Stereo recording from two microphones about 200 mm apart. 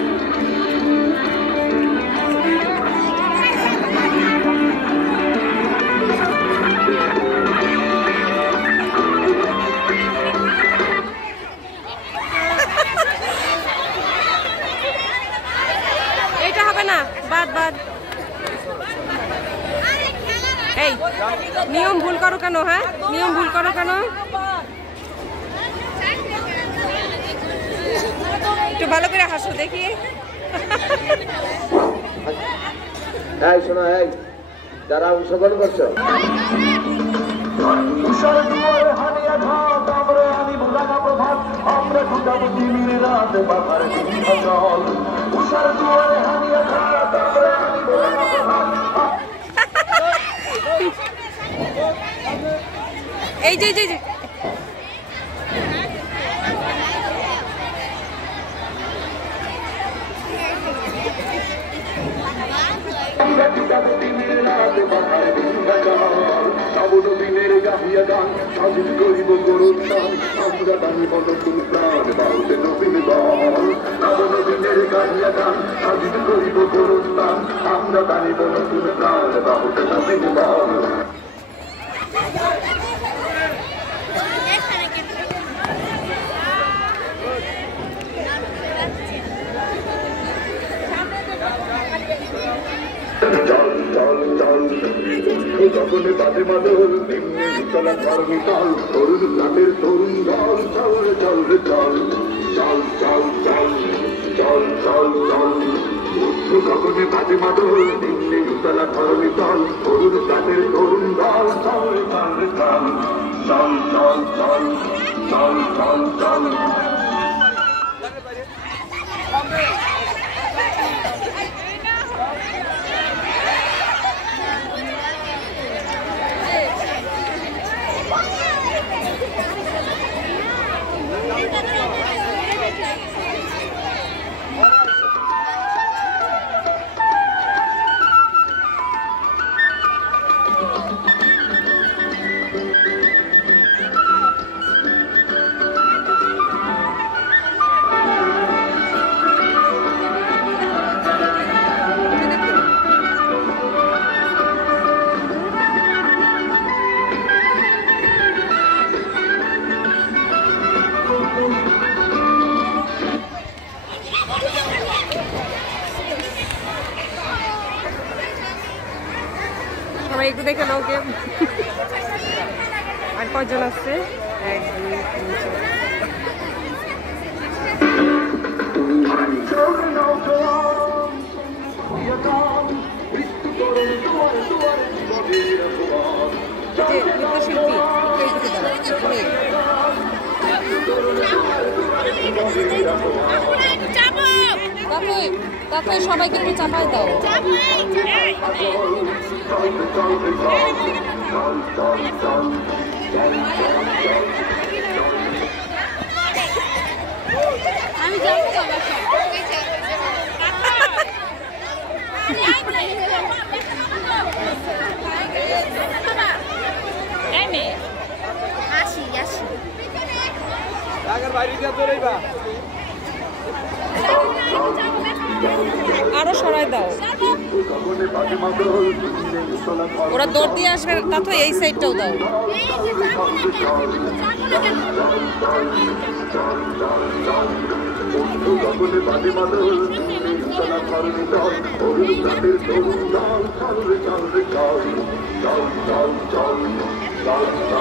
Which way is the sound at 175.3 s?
65° right (ahead or behind).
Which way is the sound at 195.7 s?
25° left (ahead or behind).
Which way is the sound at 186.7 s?
30° left (ahead or behind).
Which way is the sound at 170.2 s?
5° right (ahead or behind).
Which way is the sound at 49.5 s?
10° left (ahead or behind).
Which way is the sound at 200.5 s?
55° left (ahead or behind).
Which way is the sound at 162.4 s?
25° left (ahead or behind).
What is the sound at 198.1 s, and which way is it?
A woman's voice, 40° left (ahead or behind).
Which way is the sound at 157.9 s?
45° left (ahead or behind).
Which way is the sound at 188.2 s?
45° right (ahead or behind).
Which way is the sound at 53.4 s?
5° left (ahead or behind).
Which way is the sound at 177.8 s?
10° left (ahead or behind).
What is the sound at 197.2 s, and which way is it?
Speech, 65° left (ahead or behind).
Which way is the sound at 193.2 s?
70° left (ahead or behind).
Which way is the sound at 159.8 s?
45° left (ahead or behind).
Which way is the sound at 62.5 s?
55° left (ahead or behind).